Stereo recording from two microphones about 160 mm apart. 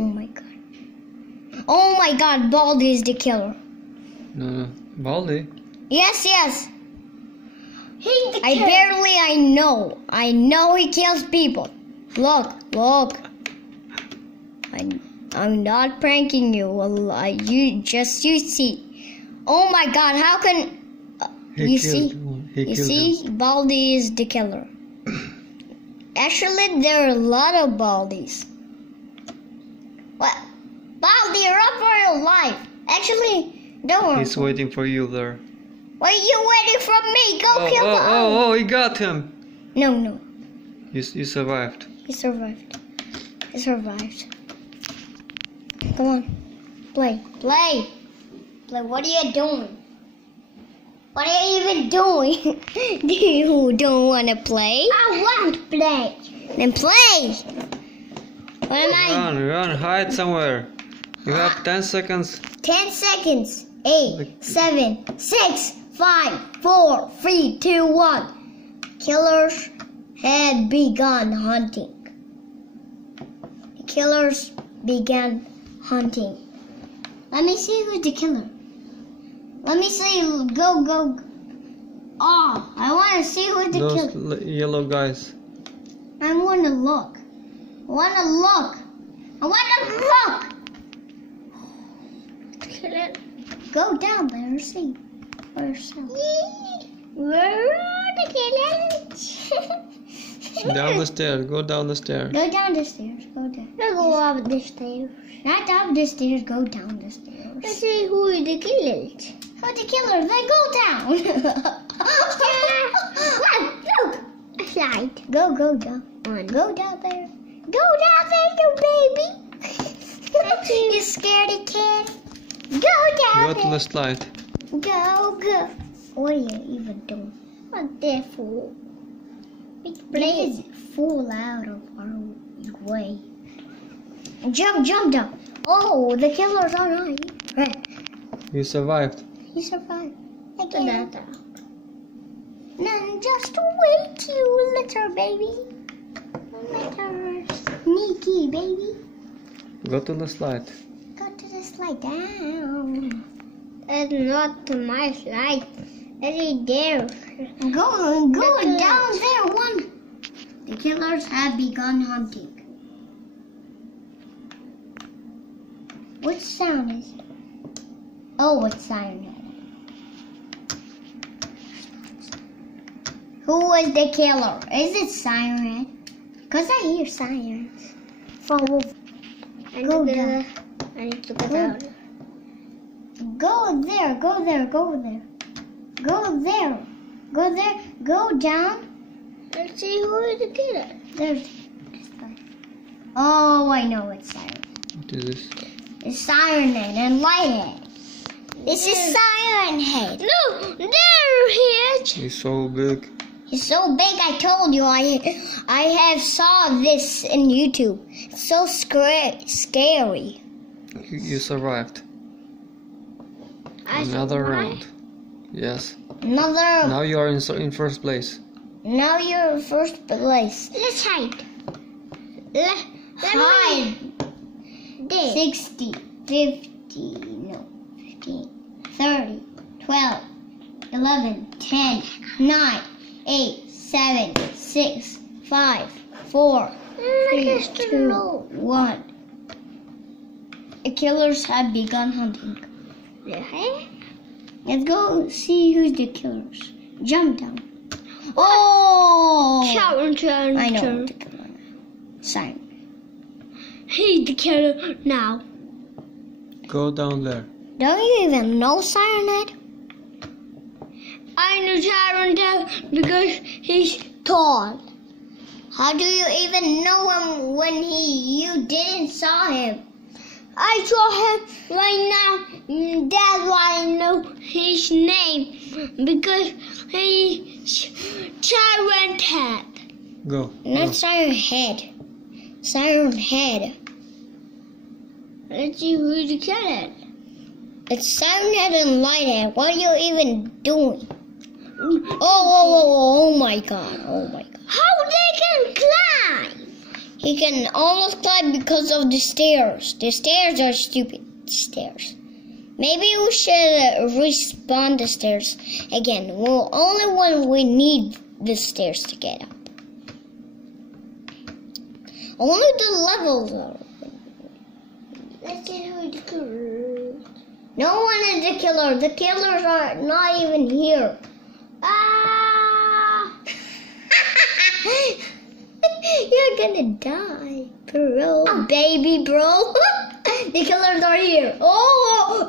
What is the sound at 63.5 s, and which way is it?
A child's voice, 55° left (ahead or behind).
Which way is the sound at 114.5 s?
50° right (ahead or behind).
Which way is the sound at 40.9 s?
5° left (ahead or behind).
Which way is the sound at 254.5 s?
80° right.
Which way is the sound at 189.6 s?
65° right (ahead or behind).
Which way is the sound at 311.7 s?
60° left (ahead or behind).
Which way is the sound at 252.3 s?
75° left (ahead or behind).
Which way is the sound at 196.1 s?
45° left (ahead or behind).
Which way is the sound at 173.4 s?
45° left (ahead or behind).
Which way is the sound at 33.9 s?
70° left (ahead or behind).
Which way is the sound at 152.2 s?
35° left (ahead or behind).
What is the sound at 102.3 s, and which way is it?
A woman's voice, 40° left (ahead or behind).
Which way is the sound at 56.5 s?
75° left (ahead or behind).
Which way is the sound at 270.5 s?
15° left (ahead or behind).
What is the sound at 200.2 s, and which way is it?
A child's voice, 60° right (ahead or behind).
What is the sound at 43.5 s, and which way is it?
A woman's voice, 75° left (ahead or behind).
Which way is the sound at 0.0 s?
65° left (ahead or behind).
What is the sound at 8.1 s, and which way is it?
A child's voice, 65° left (ahead or behind).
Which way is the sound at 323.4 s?
65° left (ahead or behind).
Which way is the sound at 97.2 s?
60° right (ahead or behind).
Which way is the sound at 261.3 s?
50° right (ahead or behind).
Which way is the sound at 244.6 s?
80° left.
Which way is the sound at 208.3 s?
65° left (ahead or behind).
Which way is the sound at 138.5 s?
Centre (ahead or behind).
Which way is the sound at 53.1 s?
55° left (ahead or behind).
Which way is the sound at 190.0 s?
55° right (ahead or behind).